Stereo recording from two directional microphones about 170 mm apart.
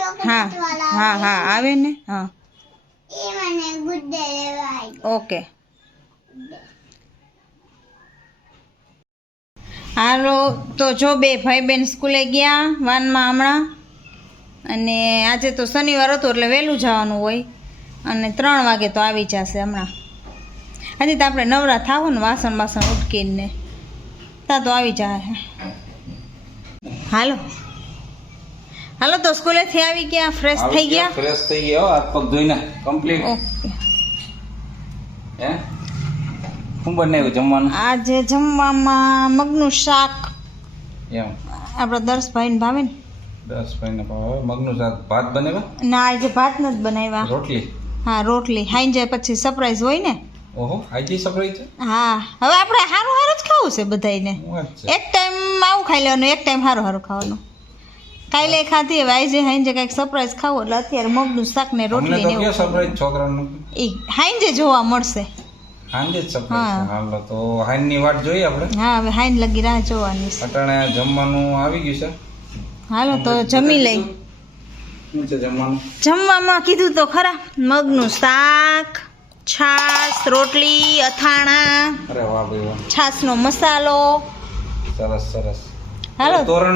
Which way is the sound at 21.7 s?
10° right (ahead or behind).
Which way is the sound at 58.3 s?
Centre (ahead or behind).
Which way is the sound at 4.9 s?
10° right (ahead or behind).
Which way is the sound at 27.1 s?
Centre (ahead or behind).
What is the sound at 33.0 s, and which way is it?
Speech, 5° left (ahead or behind).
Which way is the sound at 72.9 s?
10° right (ahead or behind).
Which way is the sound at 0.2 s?
15° right (ahead or behind).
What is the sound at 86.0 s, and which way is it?
Speech, 5° right (ahead or behind).